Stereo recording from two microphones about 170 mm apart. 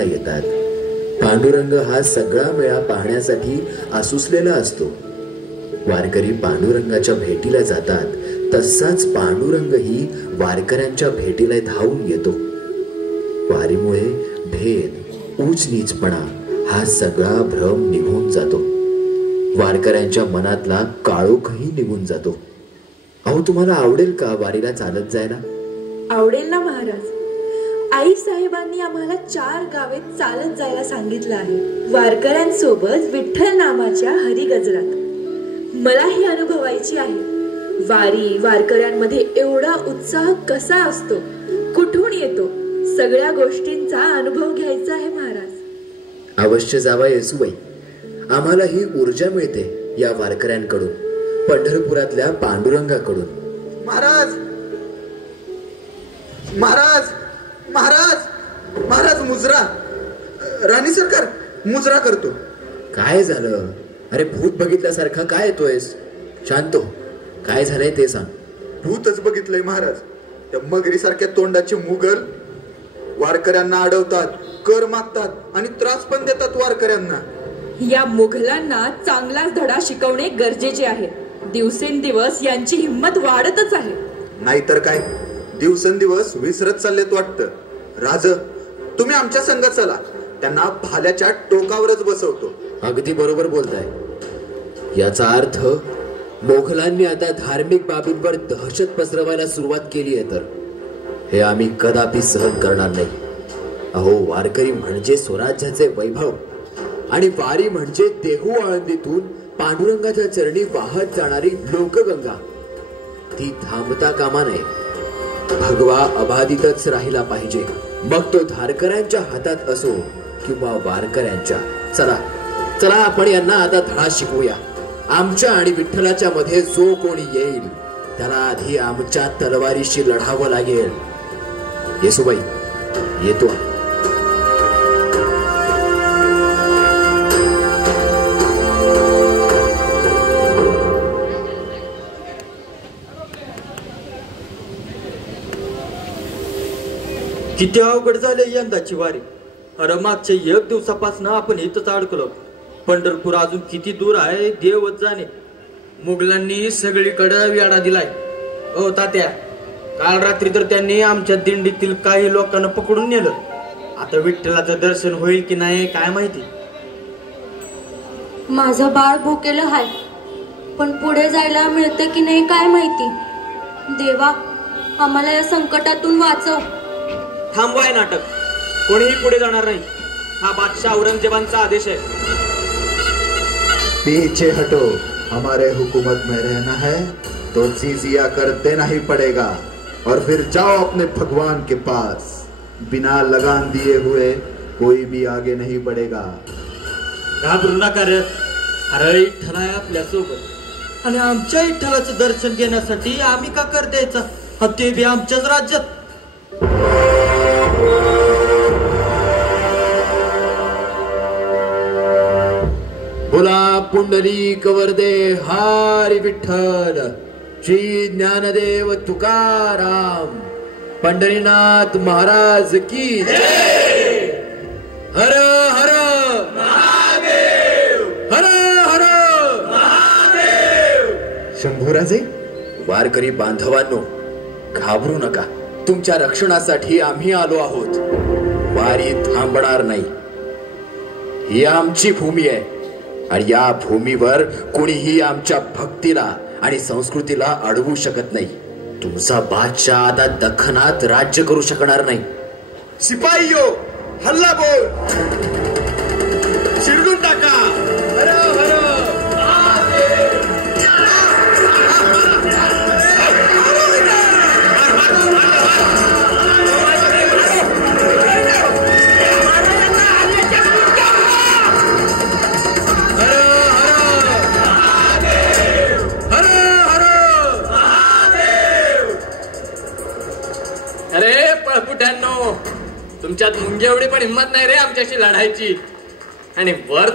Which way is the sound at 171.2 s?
55° right (ahead or behind).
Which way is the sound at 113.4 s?
55° right (ahead or behind).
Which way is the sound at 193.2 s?
55° right (ahead or behind).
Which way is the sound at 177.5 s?
55° right (ahead or behind).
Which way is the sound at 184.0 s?
60° right (ahead or behind).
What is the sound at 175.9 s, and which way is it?
Speech, 55° right (ahead or behind).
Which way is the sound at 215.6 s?
55° right (ahead or behind).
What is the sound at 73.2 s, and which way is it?
A man's voice, 55° right (ahead or behind).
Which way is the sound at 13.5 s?
55° right (ahead or behind).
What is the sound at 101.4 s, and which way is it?
Speech, 50° right (ahead or behind).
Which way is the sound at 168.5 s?
55° right (ahead or behind).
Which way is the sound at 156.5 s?
55° right (ahead or behind).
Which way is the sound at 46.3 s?
55° right (ahead or behind).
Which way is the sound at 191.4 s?
55° right (ahead or behind).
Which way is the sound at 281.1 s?
55° right (ahead or behind).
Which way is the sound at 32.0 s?
55° right (ahead or behind).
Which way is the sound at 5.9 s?
50° right (ahead or behind).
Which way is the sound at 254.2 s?
55° right (ahead or behind).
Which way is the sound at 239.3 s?
55° right (ahead or behind).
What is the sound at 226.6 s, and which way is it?
Crowd, 55° right (ahead or behind).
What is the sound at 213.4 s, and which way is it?
Mantra, 55° right (ahead or behind).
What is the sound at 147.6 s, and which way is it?
A man's voice, 55° right (ahead or behind).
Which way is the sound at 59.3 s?
55° right (ahead or behind).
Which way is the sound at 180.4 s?
55° right (ahead or behind).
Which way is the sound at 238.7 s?
55° right (ahead or behind).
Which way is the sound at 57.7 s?
55° right (ahead or behind).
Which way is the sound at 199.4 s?
55° right (ahead or behind).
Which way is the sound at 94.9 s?
55° right (ahead or behind).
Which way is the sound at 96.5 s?
55° right (ahead or behind).